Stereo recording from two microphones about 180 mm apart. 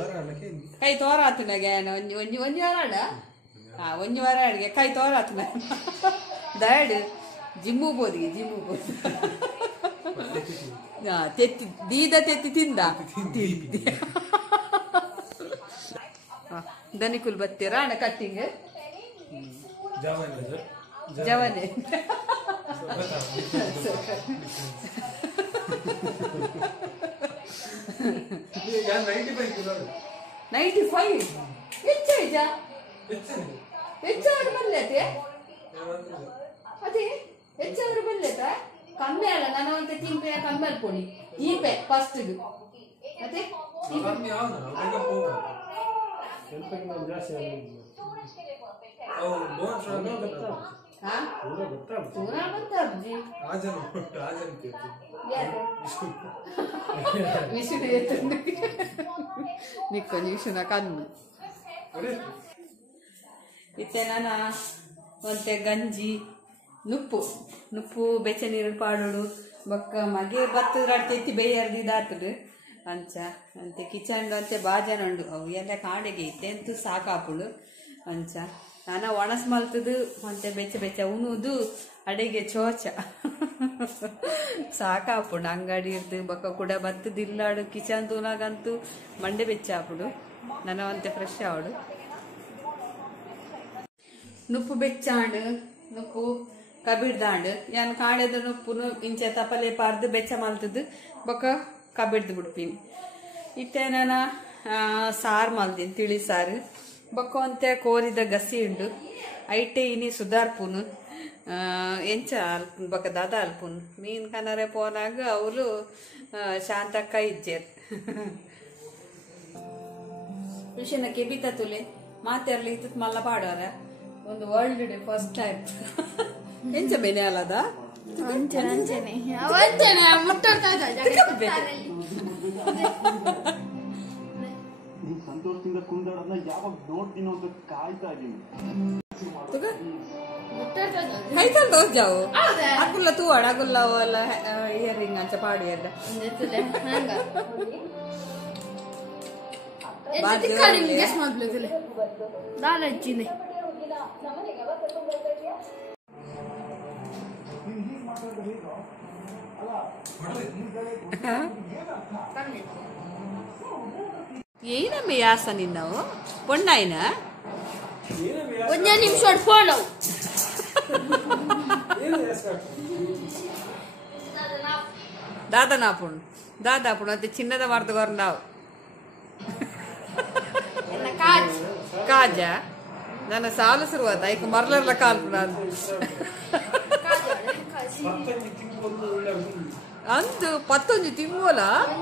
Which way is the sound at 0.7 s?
30° left (ahead or behind).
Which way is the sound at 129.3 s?
15° right (ahead or behind).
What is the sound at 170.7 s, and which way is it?
Chuckle, 5° right (ahead or behind).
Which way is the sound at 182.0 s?
5° right (ahead or behind).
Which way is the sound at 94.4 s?
15° left (ahead or behind).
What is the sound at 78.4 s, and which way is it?
A woman's voice, 15° left (ahead or behind).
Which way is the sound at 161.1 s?
Centre (ahead or behind).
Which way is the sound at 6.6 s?
15° left (ahead or behind).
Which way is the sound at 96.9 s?
20° left (ahead or behind).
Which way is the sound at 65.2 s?
25° left (ahead or behind).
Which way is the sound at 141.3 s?
20° left (ahead or behind).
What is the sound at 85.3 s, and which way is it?
A woman's voice, 5° left (ahead or behind).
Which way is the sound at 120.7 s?
25° left (ahead or behind).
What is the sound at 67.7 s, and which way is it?
A woman's voice, 10° left (ahead or behind).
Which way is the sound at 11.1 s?
25° left (ahead or behind).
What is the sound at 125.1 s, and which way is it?
A woman's voice, 25° left (ahead or behind).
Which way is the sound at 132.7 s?
25° left (ahead or behind).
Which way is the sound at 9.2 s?
25° left (ahead or behind).